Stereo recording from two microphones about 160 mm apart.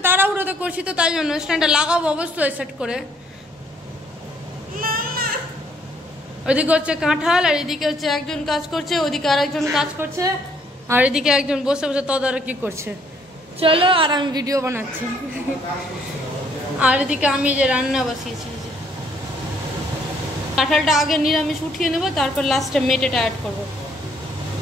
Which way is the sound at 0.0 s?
10° right (ahead or behind).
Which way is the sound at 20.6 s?
Centre (ahead or behind).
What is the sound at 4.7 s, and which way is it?
Baby cry, 65° right (ahead or behind).